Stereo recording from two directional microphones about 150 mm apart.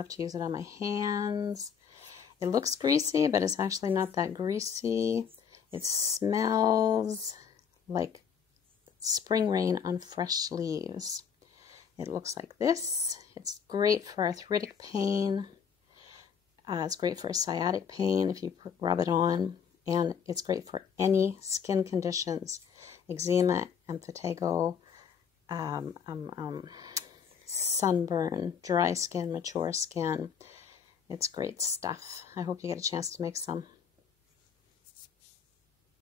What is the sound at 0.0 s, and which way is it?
Speech, 25° right (ahead or behind).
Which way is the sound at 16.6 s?
25° right (ahead or behind).